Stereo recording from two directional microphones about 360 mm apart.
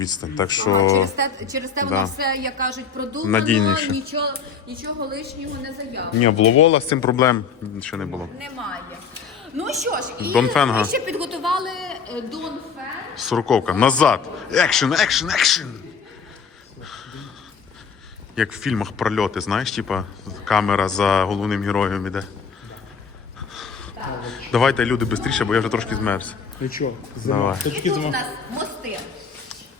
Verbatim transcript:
відстань. Так що а, через те, через те да. воно все, як кажуть, продумано, нічого, нічого лишнього не заявлено. Ні, в Ловола з цим проблем ще не було. Немає. Ну що ж, і Донфенга. Ми ще підготували Донфен. Сороковка. Назад. Екшен, екшен, екшен. Як в фільмах прольоти, знаєш, типа камера за головним героєм іде. Так. Давайте, люди, швидше, бо я вже трошки змерз. Нічого, зима. Тут у нас мости.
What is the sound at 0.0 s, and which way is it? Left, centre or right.
Speech, centre.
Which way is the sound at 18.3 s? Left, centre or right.
Centre.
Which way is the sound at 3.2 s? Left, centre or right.
Centre.